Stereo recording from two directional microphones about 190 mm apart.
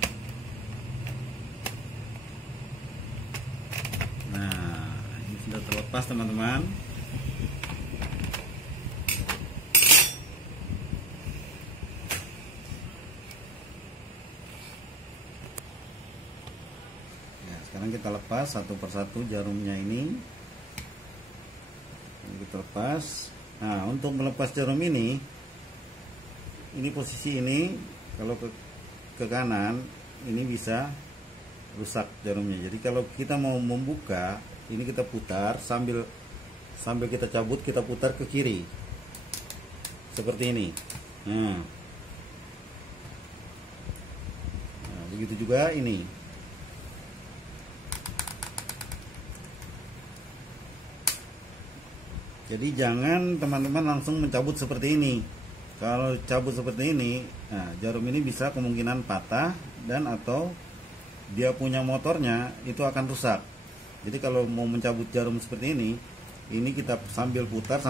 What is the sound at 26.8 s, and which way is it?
A man's voice, 15° right (ahead or behind).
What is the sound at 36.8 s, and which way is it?
Speech, 25° right (ahead or behind).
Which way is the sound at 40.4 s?
30° right (ahead or behind).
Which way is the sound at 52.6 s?
20° right (ahead or behind).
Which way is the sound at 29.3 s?
15° right (ahead or behind).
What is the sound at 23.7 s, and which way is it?
A man's voice, 15° right (ahead or behind).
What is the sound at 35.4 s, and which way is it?
Speech, 20° right (ahead or behind).